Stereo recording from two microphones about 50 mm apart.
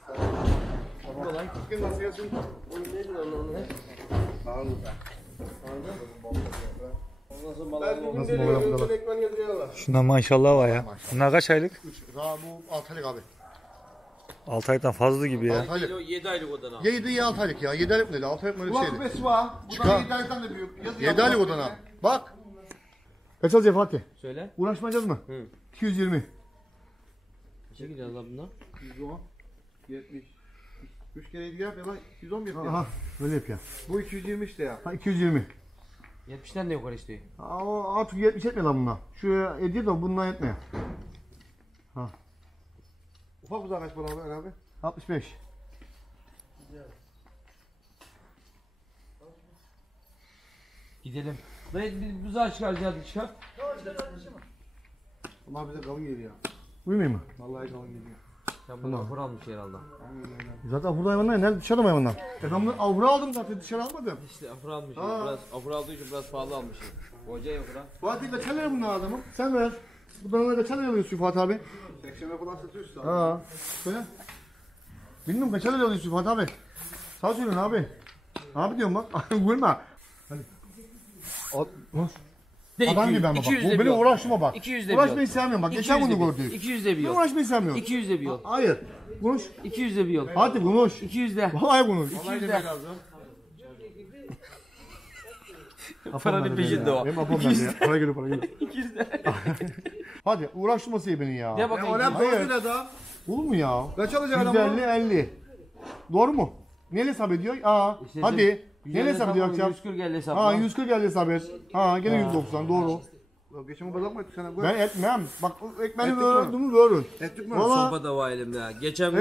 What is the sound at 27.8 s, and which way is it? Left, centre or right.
Speech, centre.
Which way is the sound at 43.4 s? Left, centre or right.
Centre.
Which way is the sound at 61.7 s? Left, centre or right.
Centre.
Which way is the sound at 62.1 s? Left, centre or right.
Centre.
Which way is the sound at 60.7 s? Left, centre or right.
Right.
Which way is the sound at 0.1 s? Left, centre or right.
Centre.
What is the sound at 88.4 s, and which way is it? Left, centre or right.
A man's voice, centre.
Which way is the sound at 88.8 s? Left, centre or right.
Centre.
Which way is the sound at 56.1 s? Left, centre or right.
Centre.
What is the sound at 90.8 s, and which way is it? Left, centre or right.
A man's voice, centre.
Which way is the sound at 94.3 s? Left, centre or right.
Right.